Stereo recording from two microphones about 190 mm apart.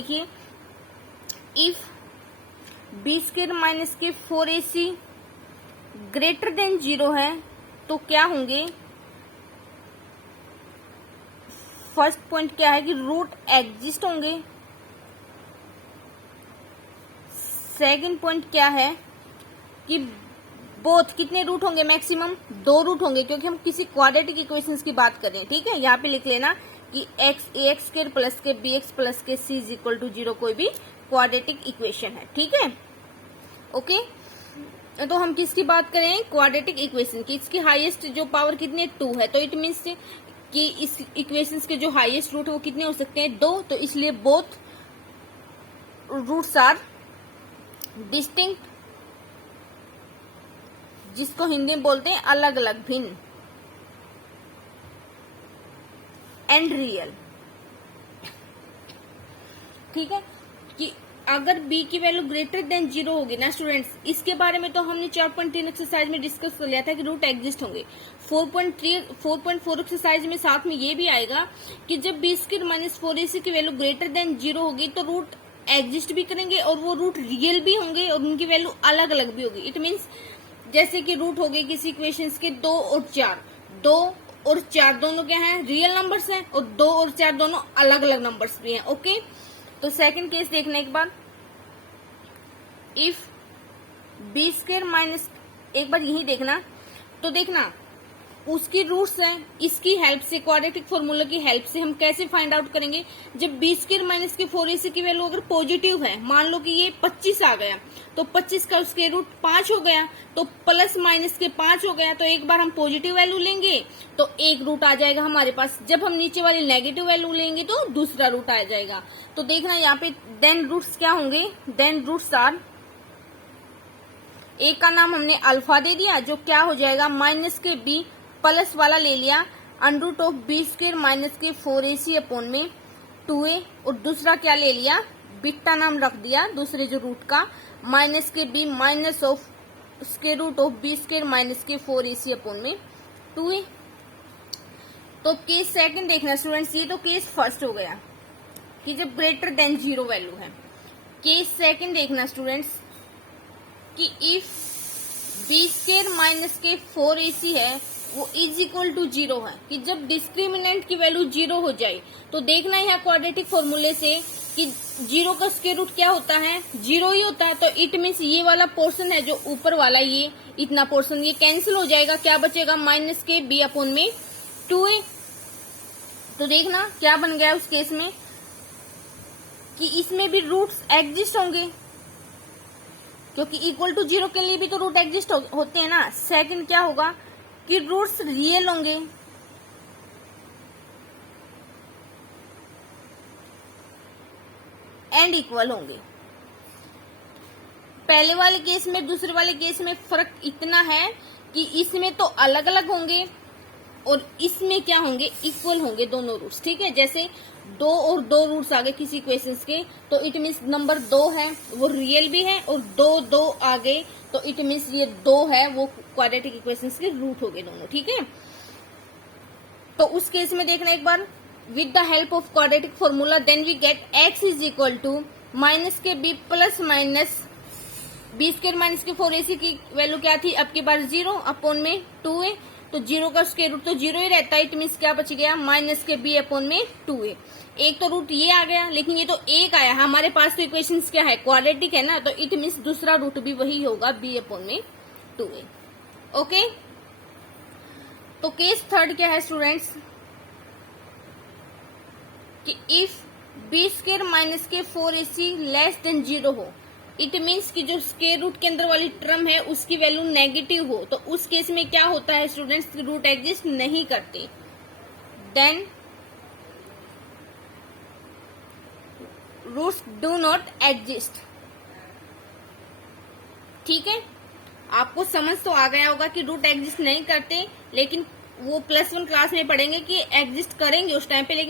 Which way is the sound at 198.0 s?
20° left (ahead or behind).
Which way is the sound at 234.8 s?
25° left (ahead or behind).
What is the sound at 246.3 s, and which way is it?
A woman's voice, 30° left (ahead or behind).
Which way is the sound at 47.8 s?
15° left (ahead or behind).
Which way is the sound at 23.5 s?
20° left (ahead or behind).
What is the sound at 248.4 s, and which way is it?
A woman's voice, 20° left (ahead or behind).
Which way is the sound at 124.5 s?
15° left (ahead or behind).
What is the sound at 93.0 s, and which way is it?
A woman's voice, 10° left (ahead or behind).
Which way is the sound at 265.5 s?
20° left (ahead or behind).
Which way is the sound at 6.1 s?
10° left (ahead or behind).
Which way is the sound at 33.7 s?
15° left (ahead or behind).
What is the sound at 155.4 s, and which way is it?
A woman's voice, 20° left (ahead or behind).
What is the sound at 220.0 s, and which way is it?
A woman's voice, 15° left (ahead or behind).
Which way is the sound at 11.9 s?
10° left (ahead or behind).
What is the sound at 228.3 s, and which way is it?
A woman's voice, 25° left (ahead or behind).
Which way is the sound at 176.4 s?
20° left (ahead or behind).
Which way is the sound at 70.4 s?
30° left (ahead or behind).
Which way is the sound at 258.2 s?
30° left (ahead or behind).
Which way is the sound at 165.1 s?
30° left (ahead or behind).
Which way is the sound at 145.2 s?
20° left (ahead or behind).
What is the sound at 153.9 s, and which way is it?
A woman's voice, 20° left (ahead or behind).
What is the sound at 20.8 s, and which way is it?
A woman's voice, 10° left (ahead or behind).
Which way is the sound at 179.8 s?
15° left (ahead or behind).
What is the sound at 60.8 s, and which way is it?
A woman's voice, 30° left (ahead or behind).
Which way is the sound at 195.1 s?
15° left (ahead or behind).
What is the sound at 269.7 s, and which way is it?
A woman's voice, 20° left (ahead or behind).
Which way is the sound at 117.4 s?
25° left (ahead or behind).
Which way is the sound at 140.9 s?
20° left (ahead or behind).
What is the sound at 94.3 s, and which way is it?
A woman's voice, 15° left (ahead or behind).